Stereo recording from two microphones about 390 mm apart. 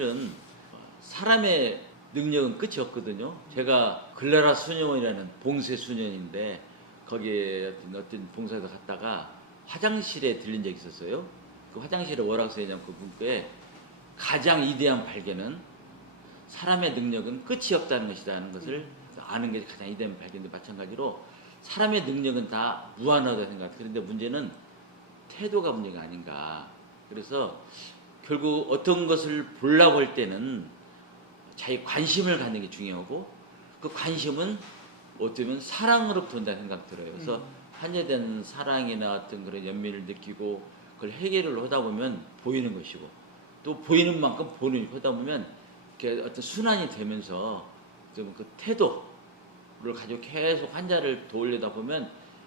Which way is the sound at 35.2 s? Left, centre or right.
Right.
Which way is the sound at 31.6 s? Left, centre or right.
Right.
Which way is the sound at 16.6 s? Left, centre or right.
Right.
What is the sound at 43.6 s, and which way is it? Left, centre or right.
A man's voice, right.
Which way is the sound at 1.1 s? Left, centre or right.
Right.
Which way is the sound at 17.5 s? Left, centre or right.
Right.